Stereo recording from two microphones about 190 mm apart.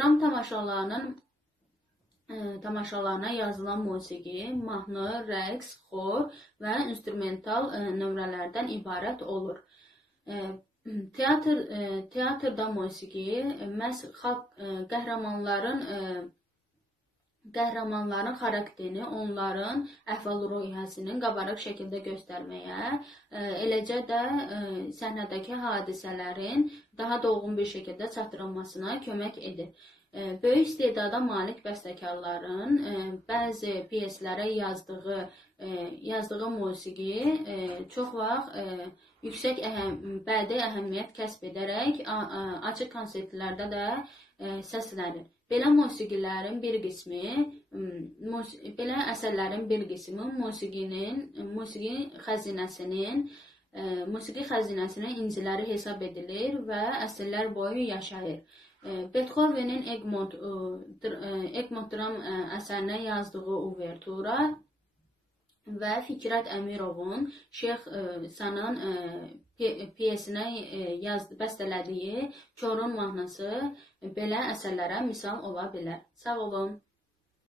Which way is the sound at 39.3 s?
Centre (ahead or behind).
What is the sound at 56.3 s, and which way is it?
Speech, centre (ahead or behind).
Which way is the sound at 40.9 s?
Centre (ahead or behind).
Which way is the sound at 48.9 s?
Centre (ahead or behind).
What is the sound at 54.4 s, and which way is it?
Speech, centre (ahead or behind).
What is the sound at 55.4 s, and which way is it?
A woman's voice, 25° left (ahead or behind).